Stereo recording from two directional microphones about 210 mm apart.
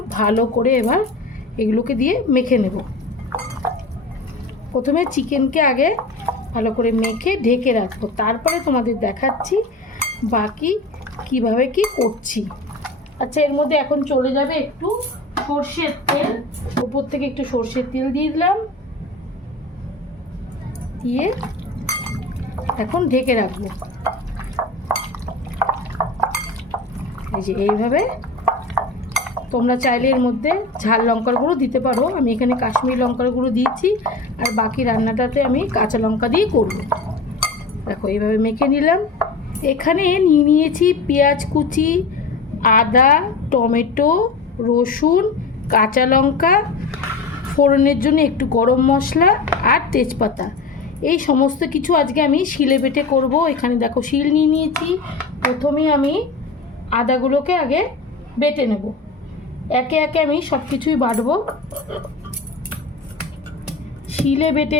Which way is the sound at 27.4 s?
40° left (ahead or behind).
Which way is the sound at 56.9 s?
30° left (ahead or behind).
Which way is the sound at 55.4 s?
20° left (ahead or behind).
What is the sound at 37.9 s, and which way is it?
A woman's voice, 45° left (ahead or behind).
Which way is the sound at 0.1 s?
40° left (ahead or behind).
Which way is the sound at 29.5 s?
40° left (ahead or behind).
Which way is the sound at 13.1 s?
30° left (ahead or behind).